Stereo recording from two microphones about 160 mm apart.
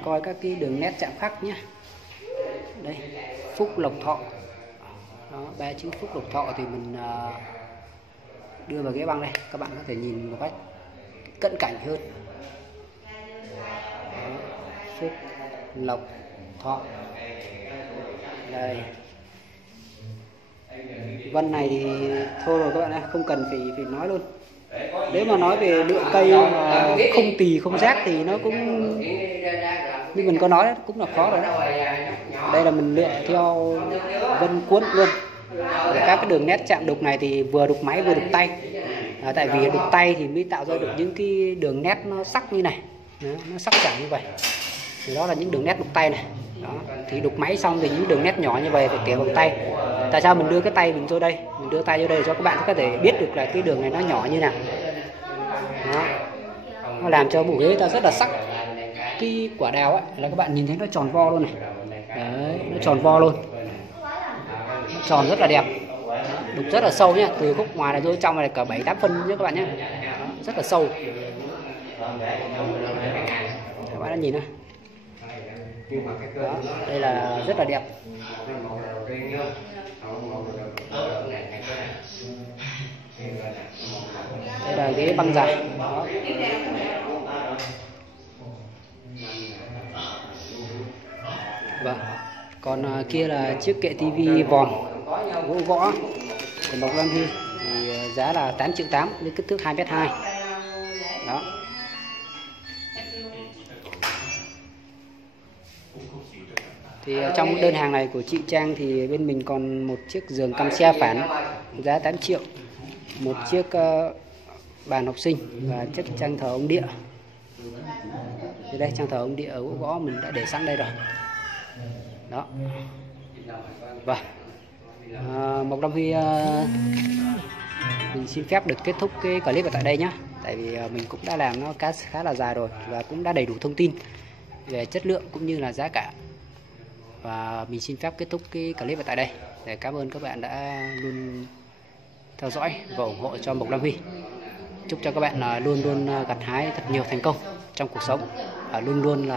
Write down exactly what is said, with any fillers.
Coi các cái đường nét chạm khắc nhé. Đây, Phúc Lộc Thọ. Đó, ba chữ Phúc Lộc Thọ thì mình uh, đưa vào cái băng đây, các bạn có thể nhìn một cách cận cảnh hơn. Đó, Phúc Lộc Thọ. Đây. Vân này thì thôi rồi các bạn ơi, không cần phải phải nói luôn. Nếu mà nói về lựa cây mà không tỳ không giác thì nó cũng như mình có nói đó, cũng là khó rồi đó. Đây là mình lựa theo vân cuốn luôn. Các cái đường nét chạm đục này thì vừa đục máy vừa đục tay. À, tại vì đục tay thì mới tạo ra được những cái đường nét nó sắc như này, đó, nó sắc chạm như vậy. Thì đó là những đường nét đục tay này. Đó. Thì đục máy xong thì những đường nét nhỏ như vậy phải kéo bằng tay. Tại sao mình đưa cái tay mình vô đây, mình đưa tay vô đây để cho các bạn có thể biết được là cái đường này nó nhỏ như nào. Đó. Nó làm cho bộ ghế ta rất là sắc. Cái quả đào ấy là các bạn nhìn thấy nó tròn vo luôn này. Đấy, nó tròn vo luôn. Nó tròn rất là đẹp. Đục rất là sâu nhá, từ khúc ngoài này vô trong này cả bảy tám phân nhé các bạn nhé. Đó, rất là sâu. Các bạn đã nhìn này. Đó, đây là rất là đẹp. Đây là ghế băng dài. Đó. Vâng. Còn uh, kia là chiếc kệ tivi vòm gỗ gõ của Mộc Lam Hy thì uh, giá là tám triệu tám với kích thước hai mét hai. Đó. Thì uh, trong đơn hàng này của chị Trang thì bên mình còn một chiếc giường căm xe phản giá tám triệu, một chiếc uh, bàn học sinh và chiếc trang thờ ông địa. Thì đây trang thờ ông địa ở gỗ gõ mình đã để sẵn đây rồi. Đó. Và à, Mộc Lam Hy à, mình xin phép được kết thúc cái clip ở tại đây nhé. Tại vì à, mình cũng đã làm nó khá, khá là dài rồi và cũng đã đầy đủ thông tin về chất lượng cũng như là giá cả. Và mình xin phép kết thúc cái clip ở tại đây. Để cảm ơn các bạn đã luôn theo dõi và ủng hộ cho Mộc Lam Hy. Chúc cho các bạn à, luôn luôn gặt hái thật nhiều thành công trong cuộc sống, à, luôn luôn là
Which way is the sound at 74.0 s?
10° right (ahead or behind).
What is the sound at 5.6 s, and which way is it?
Speech, 5° right (ahead or behind).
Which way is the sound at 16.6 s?
25° right (ahead or behind).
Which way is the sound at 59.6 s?
40° right (ahead or behind).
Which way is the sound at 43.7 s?
5° right (ahead or behind).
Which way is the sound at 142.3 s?
5° right (ahead or behind).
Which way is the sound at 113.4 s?
10° right (ahead or behind).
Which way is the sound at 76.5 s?
10° right (ahead or behind).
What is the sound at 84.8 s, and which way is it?
A man's voice, 10° right (ahead or behind).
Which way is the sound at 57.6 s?
30° right (ahead or behind).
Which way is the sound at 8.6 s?
15° right (ahead or behind).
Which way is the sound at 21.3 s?
5° right (ahead or behind).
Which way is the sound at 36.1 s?
5° right (ahead or behind).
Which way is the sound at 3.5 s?
10° right (ahead or behind).